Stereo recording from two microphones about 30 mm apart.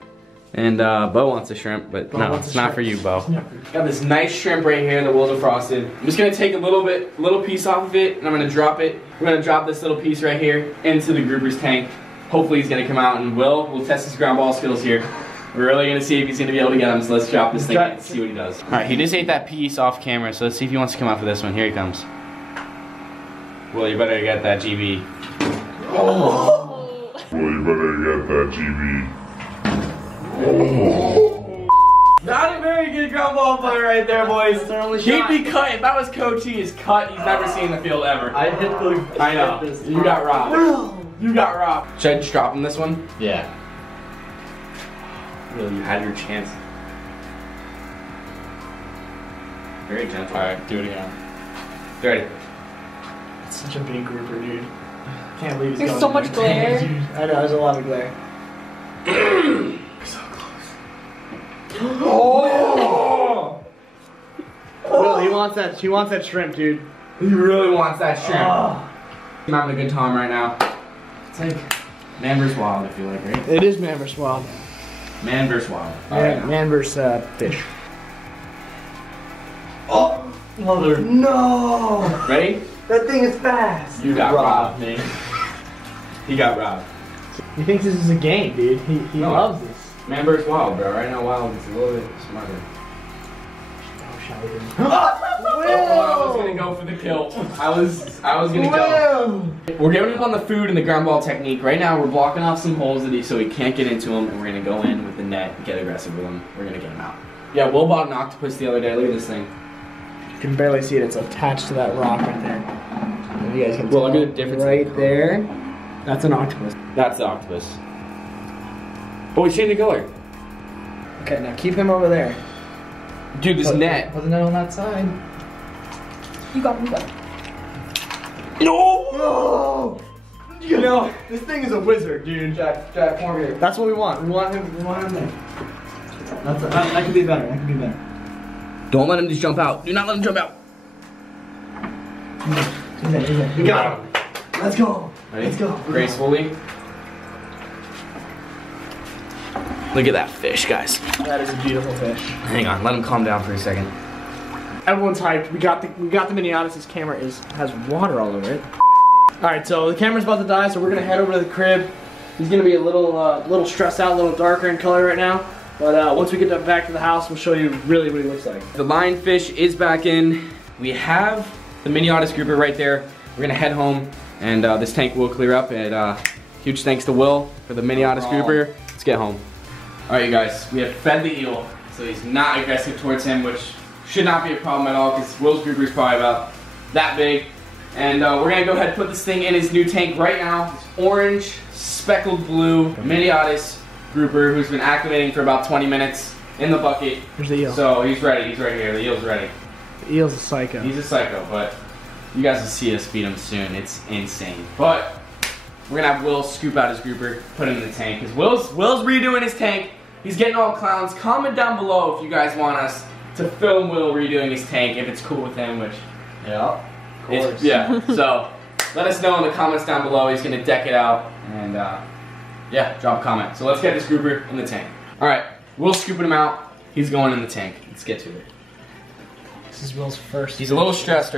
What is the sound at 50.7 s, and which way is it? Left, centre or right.
Speech, centre.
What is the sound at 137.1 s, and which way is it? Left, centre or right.
Speech, centre.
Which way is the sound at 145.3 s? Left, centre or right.
Centre.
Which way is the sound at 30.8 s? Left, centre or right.
Right.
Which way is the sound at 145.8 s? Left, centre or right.
Centre.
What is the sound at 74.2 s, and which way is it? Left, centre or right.
A man's voice, centre.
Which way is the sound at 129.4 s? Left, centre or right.
Left.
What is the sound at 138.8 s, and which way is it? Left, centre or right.
A man's voice, left.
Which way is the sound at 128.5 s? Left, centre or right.
Left.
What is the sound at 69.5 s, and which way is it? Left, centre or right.
A man's voice, centre.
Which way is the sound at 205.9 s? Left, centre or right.
Centre.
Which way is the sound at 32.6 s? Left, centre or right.
Right.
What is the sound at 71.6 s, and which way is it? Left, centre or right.
Finger snapping, centre.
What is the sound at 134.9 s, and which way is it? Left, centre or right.
A man's voice, centre.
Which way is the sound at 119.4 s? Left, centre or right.
Right.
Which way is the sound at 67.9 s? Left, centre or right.
Right.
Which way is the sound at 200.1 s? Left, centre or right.
Right.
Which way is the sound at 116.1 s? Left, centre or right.
Centre.